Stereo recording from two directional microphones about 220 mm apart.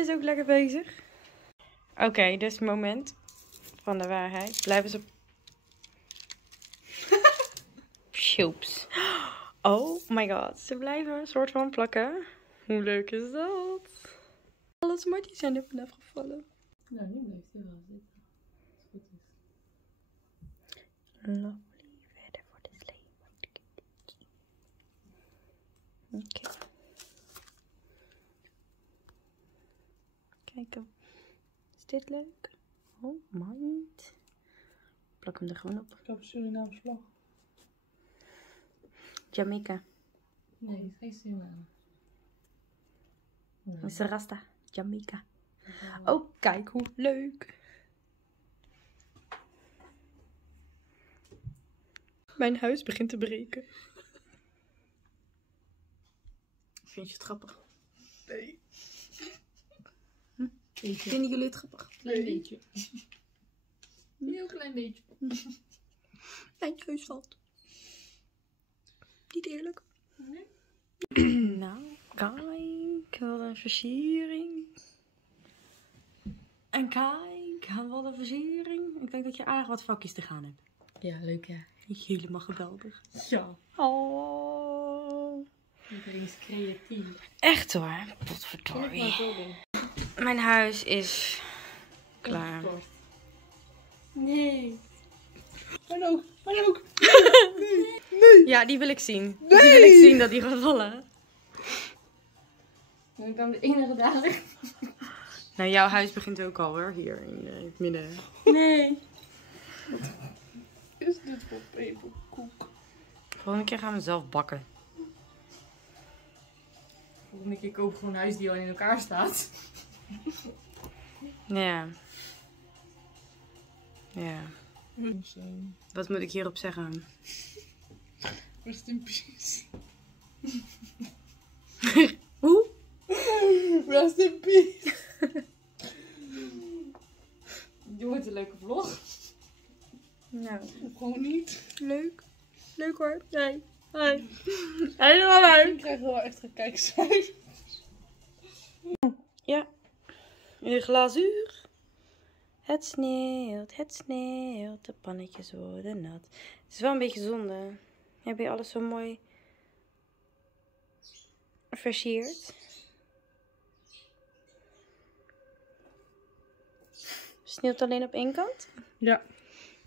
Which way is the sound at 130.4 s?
45° left (ahead or behind).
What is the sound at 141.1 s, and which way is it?
Speech, 30° left (ahead or behind).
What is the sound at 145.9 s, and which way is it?
Speech, 10° left (ahead or behind).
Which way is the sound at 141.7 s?
Centre (ahead or behind).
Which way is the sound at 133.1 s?
15° left (ahead or behind).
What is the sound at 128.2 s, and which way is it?
Speech, 45° left (ahead or behind).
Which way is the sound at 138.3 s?
20° left (ahead or behind).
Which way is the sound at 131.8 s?
Centre (ahead or behind).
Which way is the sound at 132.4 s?
15° right (ahead or behind).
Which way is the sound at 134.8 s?
10° right (ahead or behind).